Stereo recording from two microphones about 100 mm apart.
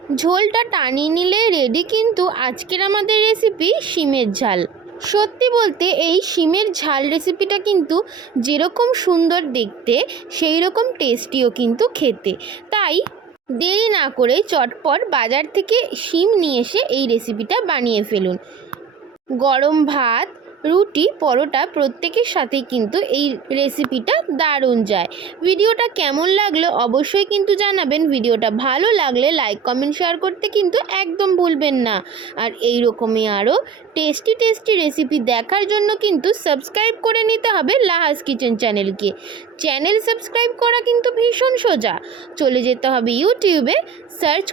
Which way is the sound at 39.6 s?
55° right (ahead or behind).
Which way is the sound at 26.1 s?
60° right (ahead or behind).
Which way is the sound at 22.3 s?
60° right (ahead or behind).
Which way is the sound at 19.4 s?
55° right (ahead or behind).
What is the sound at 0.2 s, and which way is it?
A woman's voice, 50° right (ahead or behind).